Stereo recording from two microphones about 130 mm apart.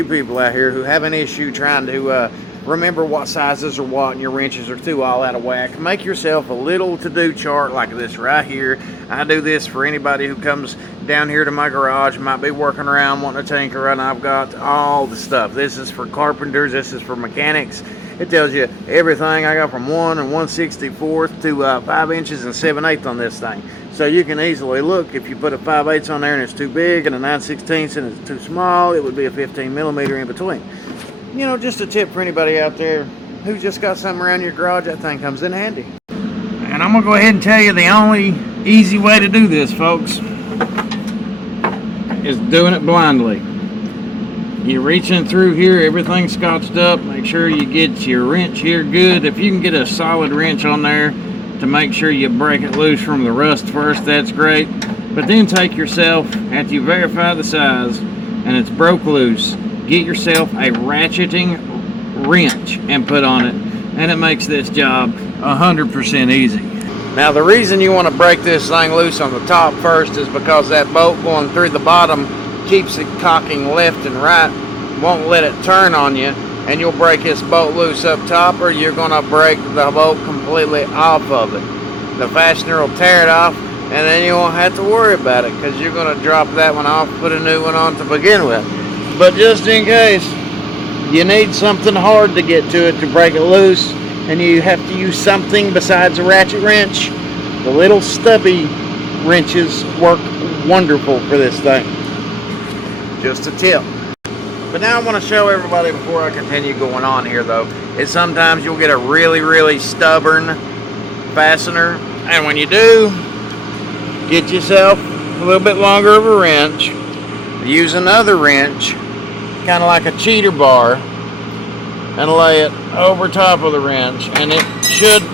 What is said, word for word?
people out here who have an issue trying to uh, remember what sizes are what and your wrenches are too all out of whack, make yourself a little to-do chart like this right here. I do this for anybody who comes down here to my garage, might be working around wanting to tinker, and I've got all the stuff. This is for carpenters, this is for mechanics. It tells you everything. I got from one and one sixty-fourth to uh, five inches and seven eighths on this thing. So you can easily look, if you put a five eighths on there and it's too big, and a nine sixteenths and it's too small, it would be a fifteen millimeter in between. You know, just a tip for anybody out there who just got something around your garage, that thing comes in handy. And I'm going to go ahead and tell you the only easy way to do this, folks, is doing it blindly. You're reaching through here, everything's scotched up. Make sure you get your wrench here good. If you can get a solid wrench on there to make sure you break it loose from the rust first, that's great. But then take yourself, after you verify the size and it's broke loose, get yourself a ratcheting wrench and put on it, and it makes this job one hundred percent easy. Now the reason you want to break this thing loose on the top first is because that bolt going through the bottom keeps it cocking left and right, won't let it turn on you, and you'll break this bolt loose up top, or you're going to break the bolt completely off of it. The fastener will tear it off, and then you won't have to worry about it because you're going to drop that one off, put a new one on to begin with. But just in case you need something hard to get to it to break it loose, and you have to use something besides a ratchet wrench, the little stubby wrenches work wonderful for this thing. Just a tip. But now I want to show everybody, before I continue going on here though, is sometimes you'll get a really really stubborn fastener, and when you do, get yourself a little bit longer of a wrench, use another wrench kind of like a cheater bar, and lay it over top of the wrench, and it should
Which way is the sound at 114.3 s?
10° right (ahead or behind).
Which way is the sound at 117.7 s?
35° left (ahead or behind).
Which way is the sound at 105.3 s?
20° left (ahead or behind).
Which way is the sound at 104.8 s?
5° left (ahead or behind).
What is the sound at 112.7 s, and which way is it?
Speech, 25° left (ahead or behind).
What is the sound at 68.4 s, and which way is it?
Speech, 5° left (ahead or behind).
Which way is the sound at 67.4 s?
20° left (ahead or behind).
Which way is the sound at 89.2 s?
5° right (ahead or behind).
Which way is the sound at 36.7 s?
15° left (ahead or behind).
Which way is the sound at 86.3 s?
15° left (ahead or behind).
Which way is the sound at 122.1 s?
40° left (ahead or behind).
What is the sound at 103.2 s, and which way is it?
Speech, 25° left (ahead or behind).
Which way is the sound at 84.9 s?
25° left (ahead or behind).